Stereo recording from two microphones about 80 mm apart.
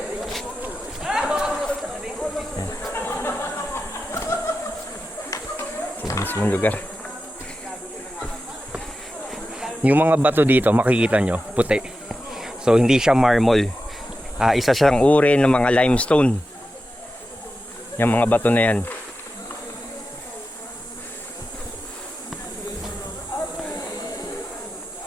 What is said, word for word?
Mismong lugar. Yung mga bato dito makikita nyo puti, so hindi siya marble, uh, isa siyang uri ng mga limestone. Yung mga bato na yan.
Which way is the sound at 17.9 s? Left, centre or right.
Left.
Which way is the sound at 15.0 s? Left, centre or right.
Centre.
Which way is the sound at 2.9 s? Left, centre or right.
Left.